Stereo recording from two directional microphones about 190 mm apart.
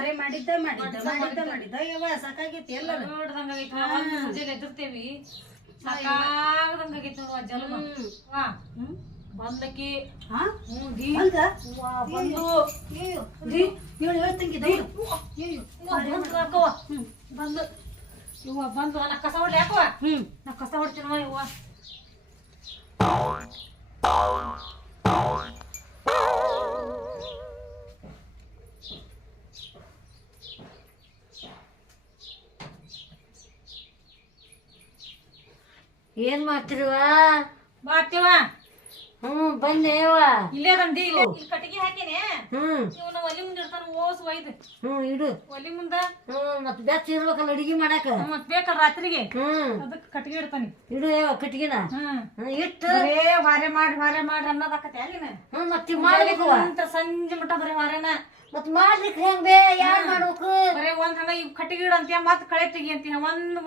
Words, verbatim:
ಮಾಡಿದ್ದ ಮಾಡಿದ್ದ ಮಾಡಿದ್ದ ಮಾಡಿದ್ದ ಯವ್ವ ಸಾಕಾಗೈತಿ ಎಲ್ಲರೂ ನೋಡ್ದಂಗಾಗೈತಿ ಮುಂಜಾನೆ ಎದ್ದಿರ್ತೇವಿ ಸಾಕಾಗದಂಗಾಗೈತಿ ನೋಡುವ ಜಲ್ಮ ವಾ ಬಂದಕಿ ಹಾ ಹ್ಞೂ ದಿ ವಾ ಬಂದು ಅಯ್ಯೋ ದಿ ಹೇಳು ಹೇಳ್ತಂಗಿ ದೌಡು ಅಯ್ಯೋ ಬಂದು ಹಾಕವ್ವ ಹ್ಞೂ ಬಂದು ಇವ್ವ ಬಂದು ನಾ ಕಸ ಹೊಡ್ಲಿ ಹಾಕವ್ವ ಹ್ಞೂ ನಾ ಕಸ ಹೊಡ್ತೀನವ ಇವ್ವ ಏನ್ ಮಾಡ್ತಿರುವ ಮಾಡ್ತೀವ ಹ್ಮ್ ಬಂದೇವ ಇಲ್ಲೇ ತಂದಿ ಇಲ್ಲಿ ಕಟ್ಟಿಗೆ ಹಾಕಿನಿ ಹ್ಮ್ ಇವನ ಒಲಿ ಮುಂದೆ ಇಡ್ತಾನ ಓಸ್ ಒಯ್ದು ಹ್ಮ್ ಇಡು ಒಲಿ ಮುಂದ ಹ್ಮ್ ಮತ್ ಬೆಚ್ಚ ಇರ್ಬೇಕಲ್ಲ ಅಡಿಗೆ ಮಾಡಾಕ ಮತ್ ಬೇಕಲ್ಲ ರಾತ್ರಿಗೆ ಹ್ಮ್ ಅದಕ್ಕೆ ಕಟ್ಟಿಗೆ ಇಡ್ತಾನಿ ಇಡು ಯಾವ ಕಟ್ಟಿಗೆನ ಹ್ಮ್ ಇಟ್ಟು ಬರೇ ಹಾರೆ ಮಾಡಿ ಹಾರೆ ಮಾಡಿ ಅನ್ನೋದಾಕತ್ತೆ ಅಲ್ಲಿನ ಹ್ಮ್ ಮತ್ತೆ ಮಾಡ್ಬೇಕು ಅಂತ ಸಂಜೆ ಮಟ್ಟ ಬರೀ ಹಾರೆನ ಮತ್ ಮಾಡ್ಲಿಕ್ಕೆ ಹೆಂಗ್ ಬೇ ಯಾರ್ ಮಾಡ್ಬೇಕು ಬರೇ ಒಂದ್ ಹಂಗ ಈ ಕಟ್ಟಿಗೆ ಇಡು ಅಂತೀಯ ಮತ್ ಕಳೆ ತೆಗಿ ಅಂತೀಯ ಒಂದ್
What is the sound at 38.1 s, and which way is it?
A child's voice, 20° right (ahead or behind).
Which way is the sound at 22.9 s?
Centre (ahead or behind).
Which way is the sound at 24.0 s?
Centre (ahead or behind).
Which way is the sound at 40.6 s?
50° right (ahead or behind).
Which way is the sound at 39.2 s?
15° left (ahead or behind).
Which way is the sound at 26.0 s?
Centre (ahead or behind).